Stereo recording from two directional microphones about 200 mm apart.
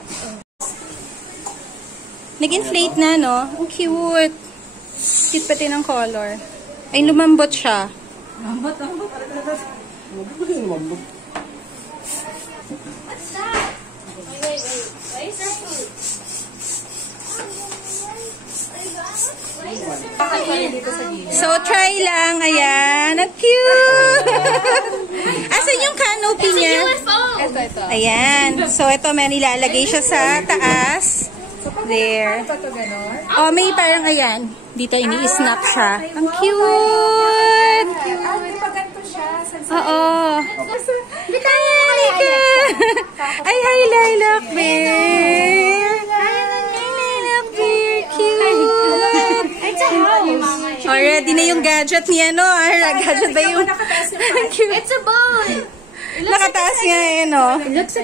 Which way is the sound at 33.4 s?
15° left (ahead or behind).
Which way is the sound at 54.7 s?
15° right (ahead or behind).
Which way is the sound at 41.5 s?
Centre (ahead or behind).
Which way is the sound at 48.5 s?
Centre (ahead or behind).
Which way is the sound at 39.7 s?
Centre (ahead or behind).